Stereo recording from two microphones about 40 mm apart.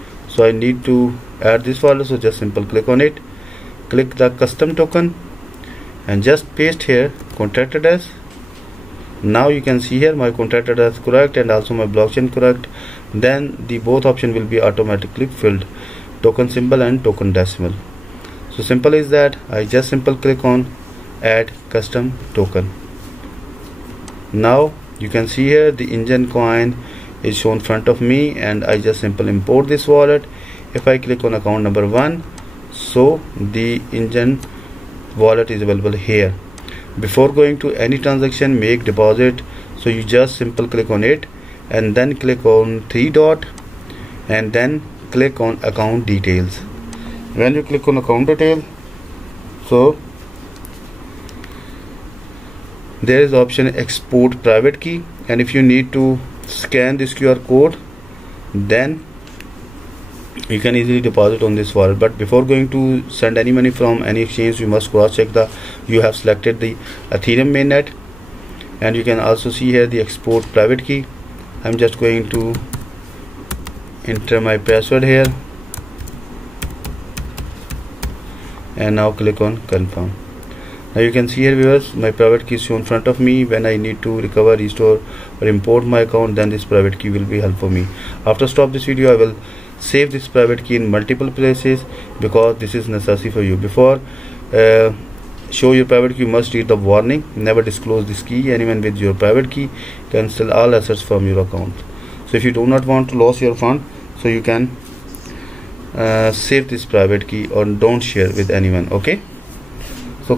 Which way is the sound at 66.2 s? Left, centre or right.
Left.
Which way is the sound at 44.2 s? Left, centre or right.
Centre.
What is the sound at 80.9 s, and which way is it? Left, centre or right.
Speech, left.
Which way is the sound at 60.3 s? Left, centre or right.
Left.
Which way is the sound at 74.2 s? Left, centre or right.
Left.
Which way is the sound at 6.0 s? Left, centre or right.
Left.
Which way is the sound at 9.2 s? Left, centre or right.
Left.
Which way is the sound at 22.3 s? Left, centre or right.
Left.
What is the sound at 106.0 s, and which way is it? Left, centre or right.
Speech, left.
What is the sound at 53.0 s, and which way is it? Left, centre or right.
Speech, left.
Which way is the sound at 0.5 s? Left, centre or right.
Left.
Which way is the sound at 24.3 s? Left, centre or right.
Left.